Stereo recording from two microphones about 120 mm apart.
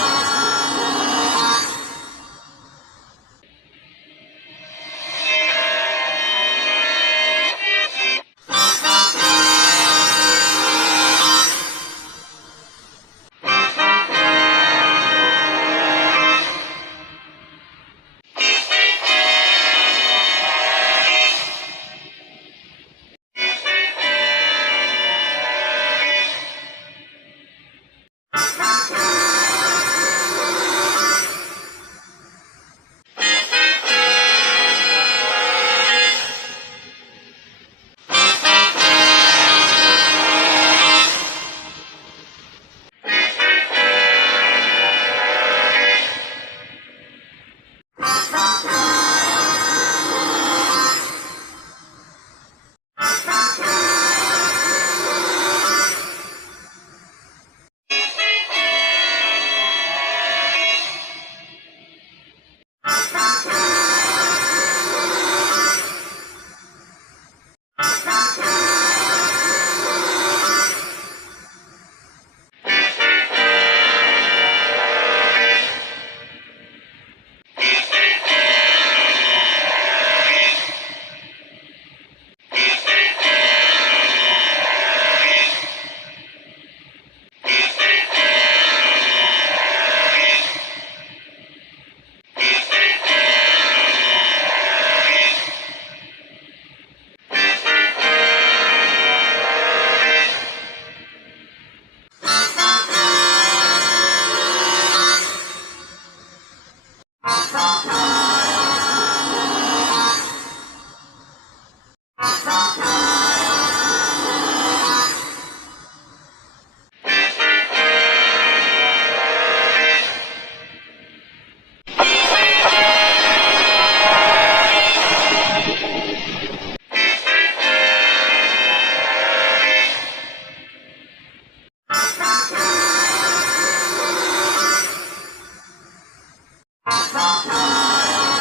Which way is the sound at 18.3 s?
20° right (ahead or behind).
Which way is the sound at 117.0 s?
25° right (ahead or behind).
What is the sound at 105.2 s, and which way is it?
Music, 45° right (ahead or behind).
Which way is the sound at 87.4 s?
25° right (ahead or behind).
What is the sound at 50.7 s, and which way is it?
Music, 40° right (ahead or behind).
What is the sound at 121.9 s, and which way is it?
Music, 10° right (ahead or behind).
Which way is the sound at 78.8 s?
25° right (ahead or behind).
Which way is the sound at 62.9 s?
5° right (ahead or behind).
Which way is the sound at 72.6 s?
25° right (ahead or behind).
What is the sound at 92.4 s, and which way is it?
Music, 25° right (ahead or behind).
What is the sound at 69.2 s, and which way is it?
Music, 5° right (ahead or behind).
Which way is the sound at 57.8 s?
20° right (ahead or behind).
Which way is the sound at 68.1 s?
5° right (ahead or behind).